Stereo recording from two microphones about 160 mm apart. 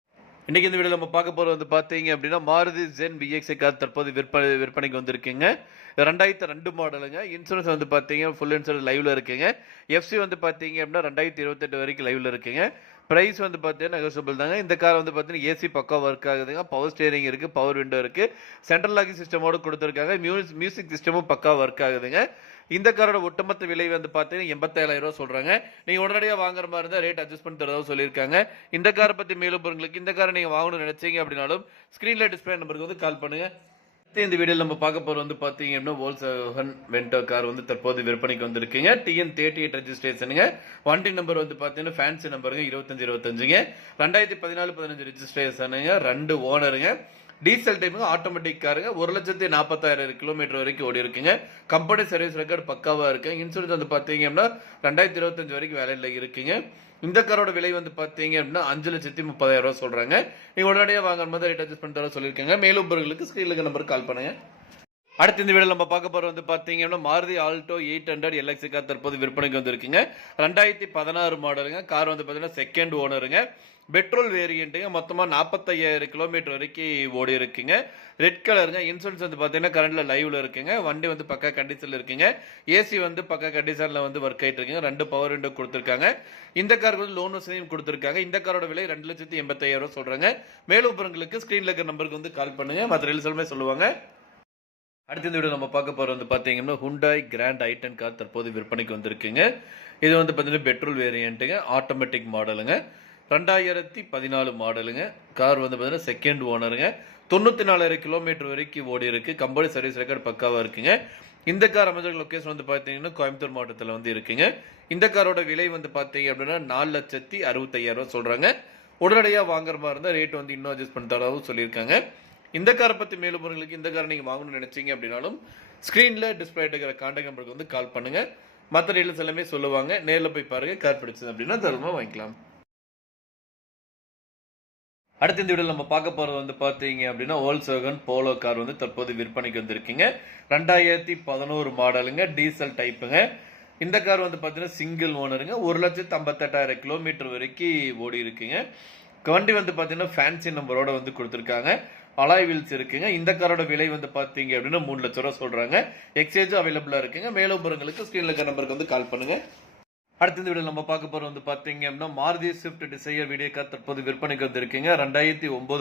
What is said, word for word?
இன்றைக்கி இந்த வீடியோவில் நம்ம பார்க்க போகிறது வந்து பார்த்தீங்க அப்படின்னா மாருதி ஜென் விஎக்ஸ் கார் தற்போது விற்பனை விற்பனைக்கு வந்திருக்குங்க. ரெண்டாயிரத்தி ரெண்டு மாடலுங்க. இன்சூரன்ஸ் வந்து பார்த்தீங்க ஃபுல் இன்சூரன்ஸ் லைவில் இருக்குங்க. எஃப்சி வந்து பார்த்தீங்க அப்படின்னா ரெண்டாயிரத்தி இருபத்தெட்டு வரைக்கும் லைவில் இருக்குங்க. ப்ரைஸ் வந்து பார்த்தீங்கன்னா நெகோசியபிள் தாங்க. இந்த கார் வந்து பார்த்தீங்கன்னா ஏசி பக்கா ஒர்க் ஆகுதுங்க. பவர் ஸ்டேரிங் இருக்குது, பவர் விண்டோ இருக்குது, சென்ட்ரல் லாக்கிங் சிஸ்டமோடு கொடுத்துருக்காங்க. மியூசிக் மியூசிக் சிஸ்டமும் பக்கா ஒர்க் ஆகுதுங்க. இந்த காரோட ஒட்டுமொத்த விலை வந்து பார்த்தீங்கன்னா எண்பத்தேழாயிரம் ரூபா சொல்கிறாங்க. நீங்கள் உடனடியாக வாங்குற மாதிரி இருந்தால் ரேட் அட்ஜஸ்ட் பண்ணி தரதாக சொல்லியிருக்காங்க. இந்த காரை பற்றி மேலும் உங்களுக்கு இந்த காரை நீங்கள் வாங்கணும்னு நினைச்சீங்க அப்படின்னாலும் ஸ்க்ரீனில் டிஸ்பிளே நம்பருக்கு வந்து கால் பண்ணுங்கள். இந்த வீடியோவில் நம்ம பார்க்க போகிற வந்து பார்த்தீங்க அப்படின்னா வோல்க்ஸ்வேகன் வென்டோ கார் வந்து தற்போது விற்பனைக்கு வந்திருக்குங்க. TN thirty eight ரெஜிஸ்ட்ரேஷனுங்க. வண்டி நம்பர் வந்து பார்த்தீங்கன்னா ஃபேன்சி நம்பருங்க இருபத்தஞ்சு இருபத்தஞ்சுங்க. ரெண்டாயிரத்தி பதினாலு பதினஞ்சு ரெஜிஸ்ட்ரேஷனுங்க. ரெண்டு ஓனருங்க. டீசல் டைமுங்க. ஆட்டோமேட்டிக் காருங்க. ஒரு லட்சத்தி நாற்பத்தாயிரம் கிலோமீட்டர் வரைக்கும் ஓடி இருக்குங்க. கம்பெனி சர்வீஸ் ரெக்கார்டு பக்காவாக இருக்குங்க. இன்சூரன்ஸ் வந்து பார்த்தீங்க அப்படின்னா ரெண்டாயிரத்தி இருபத்தஞ்சு வரைக்கும் வேலையில் இருக்குங்க. இந்த காரோட விலை வந்து பார்த்தீங்க அப்படின்னா அஞ்சு லட்சத்தி முப்பதாயிரம் ரூபா சொல்கிறாங்க. நீங்கள் உடனடியாக வாங்குற மாதிரி ரேட் அட்ஜஸ்ட் பண்ணி தர சொல்லியிருக்காங்க. மேலும் பொருட்களுக்கு ஸ்க்ரீனுக்கு நம்பருக்கு கால் பண்ணுங்க. அடுத்த இந்த வீடியோவில் நம்ம பார்க்க போகிற வந்து பார்த்தீங்க அப்படின்னா Maruti Alto eight hundred LXI car தற்போது விற்பனைக்கு வந்திருக்குங்க. ரெண்டாயிரத்தி பதினாறு மாடலுங்க. கார் வந்து பார்த்தீங்கன்னா செகண்ட் ஓனருங்க. பெட்ரோல் வேரியண்ட்டுங்க. மொத்தமாக நாற்பத்தையாயிரம் கிலோமீட்டர் வரைக்கும் ஓடி இருக்குங்க. ரெட் கலருங்க. இன்சூரன்ஸ் வந்து பார்த்தீங்கன்னா கரண்டில் லைவில் இருக்குங்க. வண்டி வந்து பக்கா கண்டிஷனில் இருக்குங்க. ஏசி வந்து பக்கா கண்டிஷனில் வந்து ஒர்க் ஆகிட்டு இருக்குங்க. ரெண்டு பவர் விண்டோ கொடுத்துருக்காங்க. இந்த காருக்கு வந்து லோன் வசதியும் கொடுத்துருக்காங்க. இந்த காரோட விலை ரெண்டு லட்சத்தி எண்பத்தாயிரம் ரூபா சொல்கிறாங்க. மேலும் உங்களுக்கு ஸ்க்ரீனில் இருக்கிற நம்பருக்கு வந்து கால் பண்ணுங்க. மற்ற எல்லாமே சொல்லுவாங்க. அடுத்த இந்த வீடியோ நம்ம பார்க்க போகிற வந்து பார்த்தீங்கன்னா ஹுண்டாய் கிராண்ட் ஐ டென் கார் தற்போது விற்பனைக்கு வந்திருக்குங்க. இது வந்து பார்த்தீங்கன்னா பெட்ரோல் வேரியண்ட்டுங்க. ஆட்டோமேட்டிக் மாடலுங்க. ரெண்டாயிரத்தி பதினாலு மாடலுங்க. கார் வந்து பார்த்தீங்கன்னா செகண்ட் ஓனருங்க. தொண்ணூற்றி நாலாயிரம் கிலோமீட்டர் வரைக்கும் ஓடி இருக்கு. கம்பெனி சர்வீஸ் ரெக்கார்டு பக்காவாக இருக்குங்க. இந்த கார் அமைச்சர் லொக்கேஷன் வந்து பார்த்தீங்கன்னா கோயம்புத்தூர் மாவட்டத்தில் வந்து இருக்குங்க. இந்த காரோட விலை வந்து பார்த்தீங்க அப்படின்னா நாலு லட்சத்தி அறுபத்தையாயிரம் ரூபா சொல்கிறாங்க. உடனடியாக வாங்குற மாதிரி இருந்தால் ரேட் வந்து இன்னும் அட்ஜஸ்ட் பண்ணி தரவும் சொல்லியிருக்காங்க. இந்த காரை பற்றி மேலும் உங்களுக்கு இந்த காரை நீங்கள் வாங்கணும்னு நினைச்சீங்க அப்படின்னாலும் ஸ்க்ரீனில் டிஸ்பிளே இருக்கிற கான்டாக்ட் நம்பருக்கு வந்து கால் பண்ணுங்கள். மற்ற டீட்டெயில்ஸ் எல்லாமே சொல்லுவாங்க. நேரில் போய் பாருங்கள். கார் பிடிச்சது அப்படின்னா தரமாக வாங்கிக்கலாம். அடுத்த இந்த வீடியோவில் நம்ம பார்க்க போகிறது வந்து பார்த்தீங்க அப்படின்னா வோல்க்ஸ்வேகன் போலோ கார் வந்து தற்போது விற்பனைக்கு வந்திருக்குங்க. ரெண்டாயிரத்தி பதினோரு மாடலுங்க. டீசல் டைப்புங்க. இந்த கார் வந்து பார்த்தீங்கன்னா சிங்கிள் ஓனருங்க. ஒரு லட்சத்து ஐம்பத்தெட்டாயிரம் கிலோமீட்டர் வரைக்கும் ஓடி இருக்குங்க. வண்டி வந்து பார்த்தீங்கன்னா ஃபேன்சி நம்பரோட வந்து கொடுத்துருக்காங்க. அலாய் வீல்ஸ் இருக்குங்க. இந்த காரோட விலை வந்து பார்த்தீங்க அப்படின்னா மூணு லட்சம் ரூபா சொல்கிறாங்க. எக்ஸ்சேஞ்சும் அவைலபிளாக இருக்குங்க. மேலும் பொருட்களுக்கு ஸ்க்ரீனில் இருக்கிற நம்பருக்கு வந்து கால் பண்ணுங்க. அடுத்த இந்த வீடியோ நம்ம பார்க்க போகிறது வந்து பார்த்தீங்க அப்படின்னா Maruti Swift desire video car தற்போது விற்பனைக்கு வந்திருக்குங்க. ரெண்டாயிரத்தி ஒன்பது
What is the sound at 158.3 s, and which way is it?
Speech, 30° left (ahead or behind).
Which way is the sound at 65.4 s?
45° left (ahead or behind).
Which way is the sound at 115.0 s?
25° left (ahead or behind).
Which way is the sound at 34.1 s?
10° left (ahead or behind).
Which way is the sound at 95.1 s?
15° left (ahead or behind).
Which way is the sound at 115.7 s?
35° left (ahead or behind).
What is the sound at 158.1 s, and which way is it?
A man's voice, 10° left (ahead or behind).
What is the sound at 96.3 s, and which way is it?
A man's voice, 45° left (ahead or behind).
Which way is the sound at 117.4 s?
35° left (ahead or behind).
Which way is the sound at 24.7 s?
40° left (ahead or behind).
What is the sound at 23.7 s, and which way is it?
A man's voice, 55° left (ahead or behind).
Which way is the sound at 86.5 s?
25° left (ahead or behind).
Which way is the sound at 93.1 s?
20° left (ahead or behind).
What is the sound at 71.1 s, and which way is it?
A man's voice, 35° left (ahead or behind).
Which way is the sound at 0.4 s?
25° left (ahead or behind).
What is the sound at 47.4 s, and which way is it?
Speech, 20° left (ahead or behind).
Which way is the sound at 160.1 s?
15° left (ahead or behind).